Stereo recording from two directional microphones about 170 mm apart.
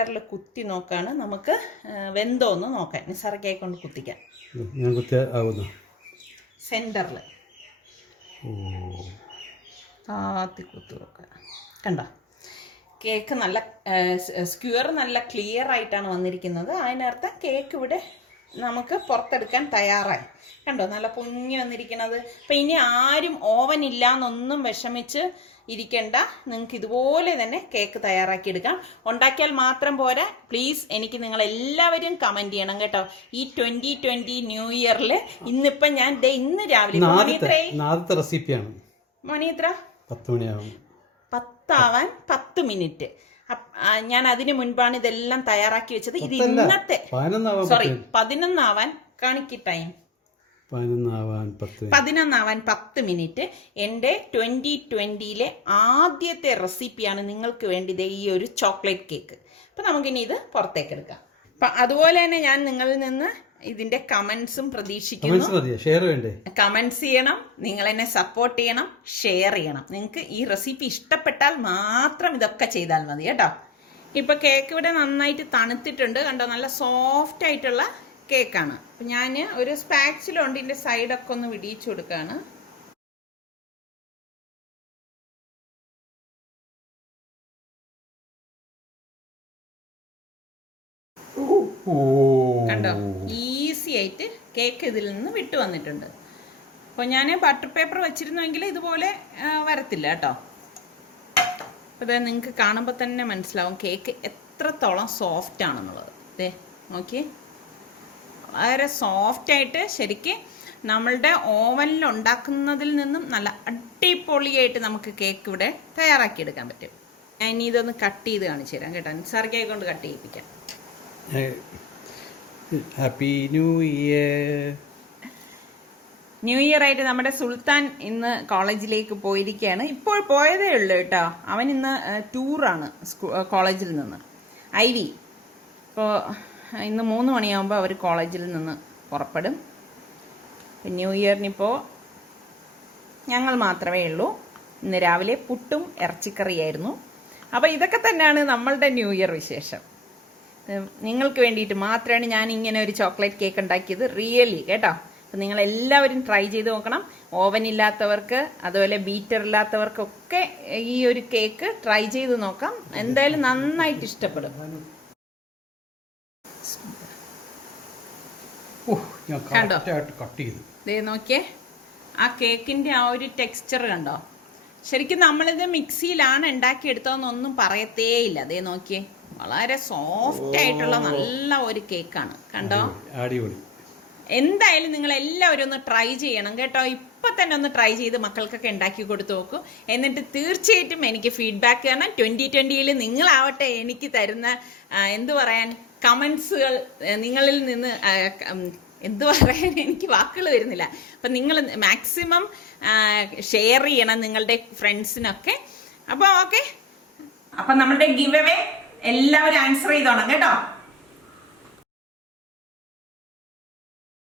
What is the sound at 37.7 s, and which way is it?
Speech, 20° left (ahead or behind).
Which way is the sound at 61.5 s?
55° left (ahead or behind).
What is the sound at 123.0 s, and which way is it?
Mantra, 75° left (ahead or behind).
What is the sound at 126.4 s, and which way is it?
A woman's voice, 10° right (ahead or behind).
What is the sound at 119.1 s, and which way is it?
Mantra, 70° left (ahead or behind).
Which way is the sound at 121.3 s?
50° left (ahead or behind).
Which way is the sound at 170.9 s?
75° left (ahead or behind).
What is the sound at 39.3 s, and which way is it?
A woman's voice, 50° left (ahead or behind).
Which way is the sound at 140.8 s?
15° right (ahead or behind).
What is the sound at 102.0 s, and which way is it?
A woman's voice, 70° left (ahead or behind).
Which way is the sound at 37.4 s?
45° left (ahead or behind).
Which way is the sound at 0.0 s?
45° left (ahead or behind).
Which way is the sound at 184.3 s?
55° left (ahead or behind).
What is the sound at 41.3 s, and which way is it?
A woman's voice, 50° left (ahead or behind).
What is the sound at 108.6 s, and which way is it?
A woman's voice, 60° left (ahead or behind).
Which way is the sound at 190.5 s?
60° left (ahead or behind).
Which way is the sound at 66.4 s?
55° left (ahead or behind).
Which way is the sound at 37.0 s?
20° left (ahead or behind).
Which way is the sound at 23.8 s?
40° left (ahead or behind).